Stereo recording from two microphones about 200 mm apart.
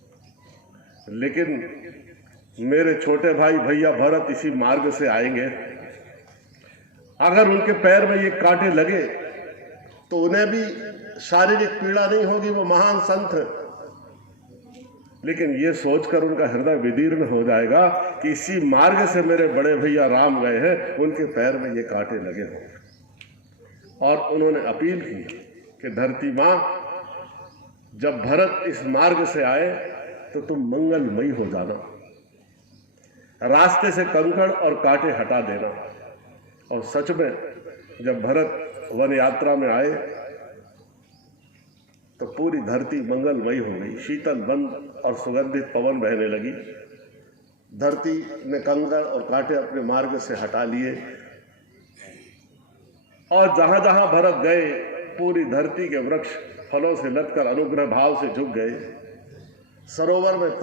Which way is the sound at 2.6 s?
55° right (ahead or behind).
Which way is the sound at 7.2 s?
60° right (ahead or behind).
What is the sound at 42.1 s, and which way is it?
A man's voice, 60° right (ahead or behind).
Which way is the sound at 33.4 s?
60° right (ahead or behind).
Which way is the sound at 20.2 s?
55° right (ahead or behind).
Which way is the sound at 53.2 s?
55° right (ahead or behind).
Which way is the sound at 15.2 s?
55° right (ahead or behind).